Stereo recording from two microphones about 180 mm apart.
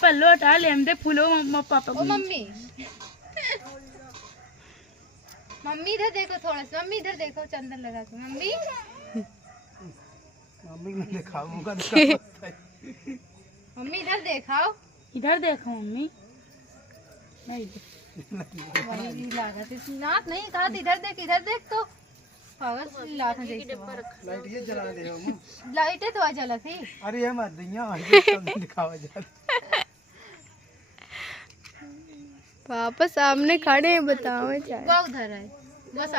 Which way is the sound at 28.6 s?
10° left (ahead or behind).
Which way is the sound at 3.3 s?
40° right (ahead or behind).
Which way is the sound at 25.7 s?
5° left (ahead or behind).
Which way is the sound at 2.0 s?
30° right (ahead or behind).